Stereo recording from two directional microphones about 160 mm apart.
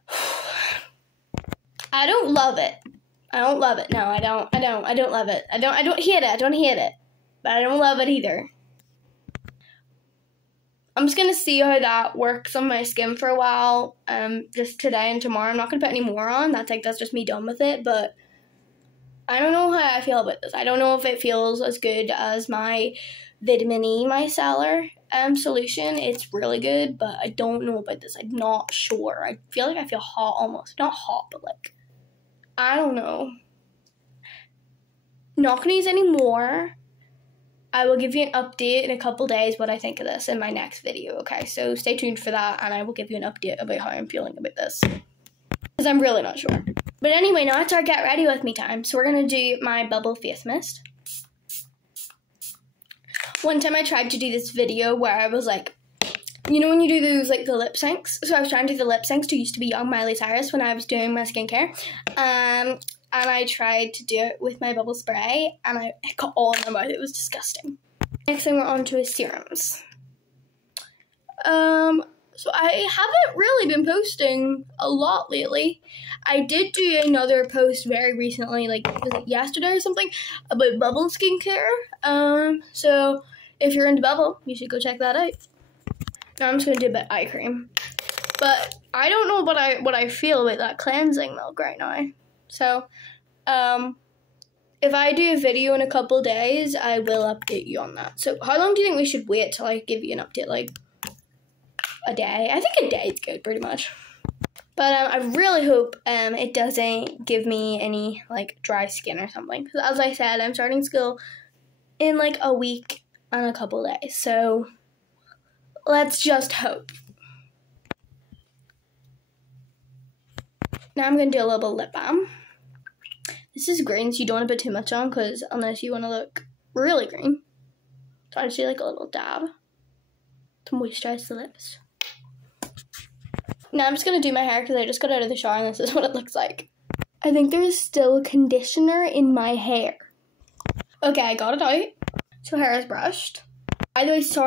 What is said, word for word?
I don't love it. I don't love it. No, I don't. I don't. I don't love it. I don't. I don't hate it. I don't hate it. But I don't love it either. I'm just gonna see how that works on my skin for a while. Um, just today and tomorrow. I'm not gonna put any more on. That's like that's just me done with it. But I don't know how I feel about this. I don't know if it feels as good as my Vitamin E micellar um solution. It's really good, but I don't know about this. I'm not sure. I feel like I feel hot almost. Not hot, but like I don't know. Not gonna use any more. I will give you an update in a couple days what I think of this in my next video, okay? So stay tuned for that, and I will give you an update about how I'm feeling about this. Because I'm really not sure. But anyway, now it's our get ready with me time. So we're going to do my bubble face mist. One time I tried to do this video where I was like, you know when you do those, like, the lip syncs? So I was trying to do the lip syncs to Used to Be Young Miley Cyrus when I was doing my skincare. Um... And I tried to do it with my bubble spray, and I it got all in my mouth. It was disgusting. Next thing we're on to is serums. Um, so I haven't really been posting a lot lately. I did do another post very recently, like was it yesterday or something, about bubble skincare. Um, so if you're into bubble, you should go check that out. Now I'm just gonna do a bit of eye cream, but I don't know what I what I feel about that cleansing milk right now. So, um, if I do a video in a couple days, I will update you on that. So, how long do you think we should wait till I give you an update? Like, a day? I think a day is good, pretty much. But, um, I really hope, um, it doesn't give me any, like, dry skin or something. Because, as I said, I'm starting school in, like, a week and a couple days. So, let's just hope. Now I'm going to do a little bit of lip balm. This is green, so you don't want to put too much on, because unless you want to look really green. So I just do like a little dab to moisturize the lips. Now I'm just going to do my hair, because I just got out of the shower, and this is what it looks like. I think there's still conditioner in my hair. Okay, I got it out. So hair is brushed. By the way, sorry.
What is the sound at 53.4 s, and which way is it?
Speech, 35° left (ahead or behind).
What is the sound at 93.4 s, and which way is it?
A woman's voice, 35° left (ahead or behind).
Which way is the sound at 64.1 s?
35° left (ahead or behind).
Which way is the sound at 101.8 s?
40° left (ahead or behind).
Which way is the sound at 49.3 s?
35° left (ahead or behind).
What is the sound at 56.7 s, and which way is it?
A woman's voice, 30° right (ahead or behind).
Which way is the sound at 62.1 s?
40° left (ahead or behind).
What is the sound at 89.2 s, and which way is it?
Speech, 30° right (ahead or behind).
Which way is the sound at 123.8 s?
25° right (ahead or behind).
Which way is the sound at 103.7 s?
30° right (ahead or behind).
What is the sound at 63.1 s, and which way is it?
A woman's voice, 35° left (ahead or behind).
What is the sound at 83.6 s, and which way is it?
Speech, 30° right (ahead or behind).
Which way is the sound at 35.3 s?
30° right (ahead or behind).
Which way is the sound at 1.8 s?
40° left (ahead or behind).